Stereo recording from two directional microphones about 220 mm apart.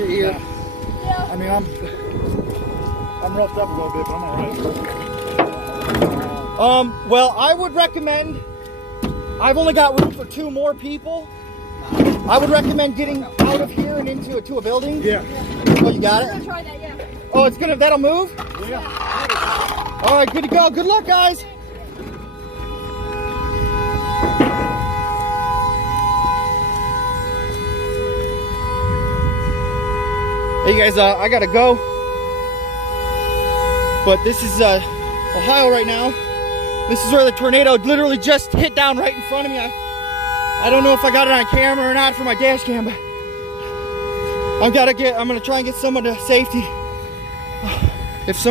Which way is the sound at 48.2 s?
25° right (ahead or behind).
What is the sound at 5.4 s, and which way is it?
Printer, 35° right (ahead or behind).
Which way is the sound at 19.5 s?
25° right (ahead or behind).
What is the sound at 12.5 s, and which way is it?
Speech, 35° right (ahead or behind).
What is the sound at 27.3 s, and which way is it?
Music, 50° left (ahead or behind).